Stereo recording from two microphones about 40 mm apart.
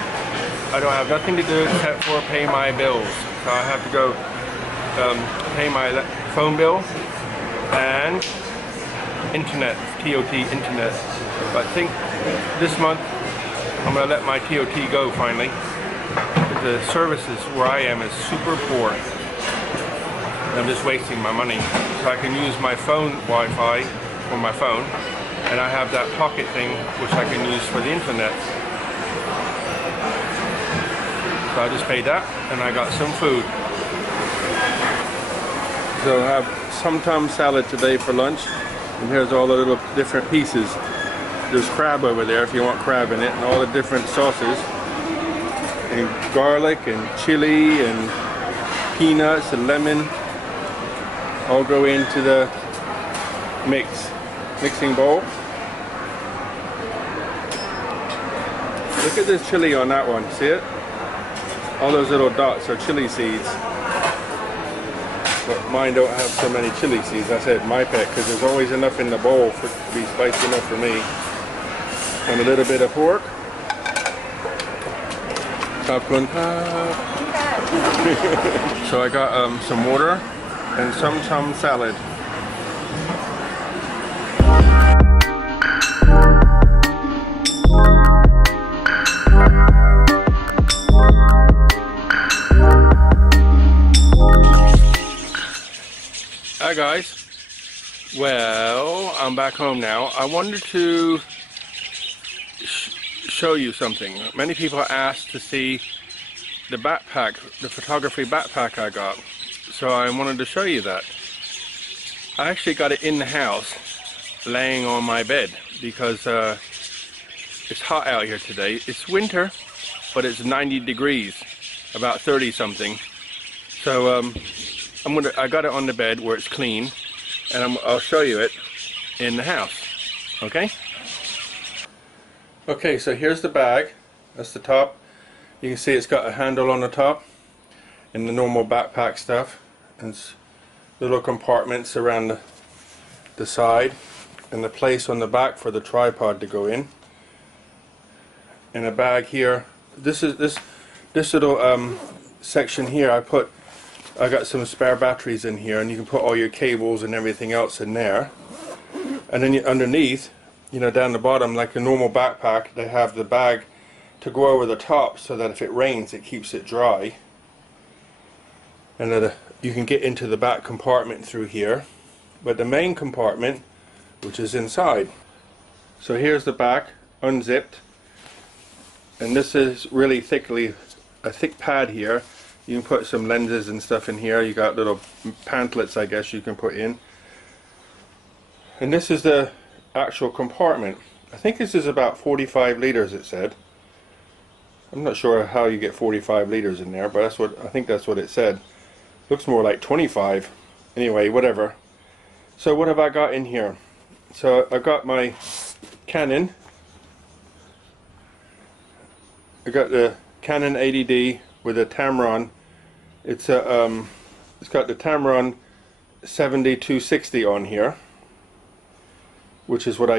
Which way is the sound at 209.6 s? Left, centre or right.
Centre.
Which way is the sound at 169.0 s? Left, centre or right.
Centre.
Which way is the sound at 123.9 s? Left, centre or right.
Right.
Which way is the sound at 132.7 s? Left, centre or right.
Centre.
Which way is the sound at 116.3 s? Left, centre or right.
Centre.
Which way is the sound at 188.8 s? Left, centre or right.
Centre.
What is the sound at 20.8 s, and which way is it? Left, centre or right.
Speech, centre.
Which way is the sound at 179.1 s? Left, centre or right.
Centre.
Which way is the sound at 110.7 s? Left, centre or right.
Right.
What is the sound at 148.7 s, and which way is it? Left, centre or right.
A man's voice, centre.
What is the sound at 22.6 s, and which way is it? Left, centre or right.
Speech, centre.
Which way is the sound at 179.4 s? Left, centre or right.
Centre.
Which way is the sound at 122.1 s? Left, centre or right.
Centre.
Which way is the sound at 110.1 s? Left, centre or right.
Right.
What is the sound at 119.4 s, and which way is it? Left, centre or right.
Speech, centre.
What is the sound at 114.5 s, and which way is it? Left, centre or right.
Speech, right.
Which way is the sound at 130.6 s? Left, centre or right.
Right.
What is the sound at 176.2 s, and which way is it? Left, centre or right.
Speech, centre.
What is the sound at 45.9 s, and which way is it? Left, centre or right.
Speech, centre.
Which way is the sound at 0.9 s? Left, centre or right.
Centre.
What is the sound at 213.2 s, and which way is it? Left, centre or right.
Speech, right.